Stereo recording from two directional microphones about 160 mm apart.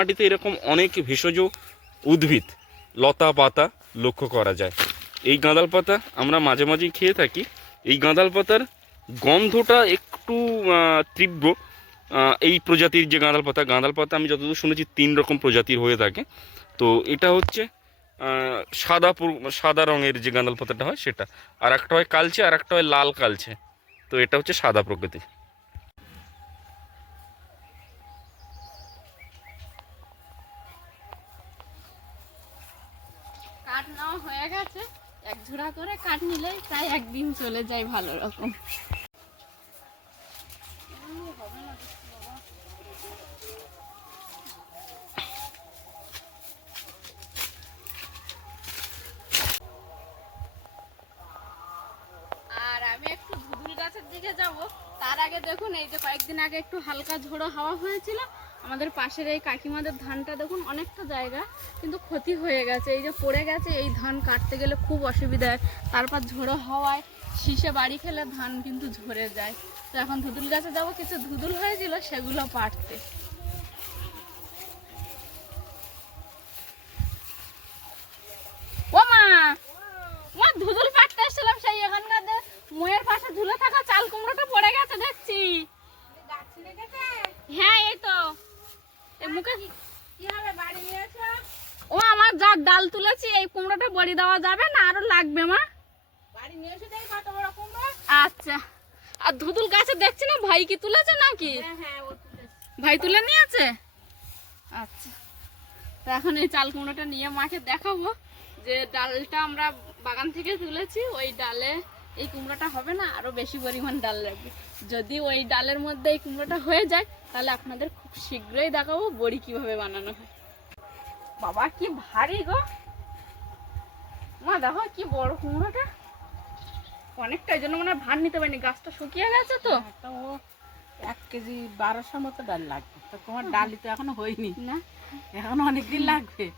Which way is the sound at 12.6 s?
20° left (ahead or behind).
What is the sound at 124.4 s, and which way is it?
A woman's voice, 30° right (ahead or behind).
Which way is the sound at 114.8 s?
30° right (ahead or behind).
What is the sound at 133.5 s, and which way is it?
Speech, centre (ahead or behind).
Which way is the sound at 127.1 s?
50° right (ahead or behind).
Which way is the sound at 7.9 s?
10° right (ahead or behind).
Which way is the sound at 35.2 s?
30° right (ahead or behind).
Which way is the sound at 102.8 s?
75° right (ahead or behind).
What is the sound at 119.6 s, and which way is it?
A woman's voice, 30° right (ahead or behind).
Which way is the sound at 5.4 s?
10° left (ahead or behind).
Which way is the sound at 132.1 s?
25° right (ahead or behind).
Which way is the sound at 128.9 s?
90° right.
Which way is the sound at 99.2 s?
45° right (ahead or behind).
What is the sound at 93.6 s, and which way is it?
A woman's voice, 20° right (ahead or behind).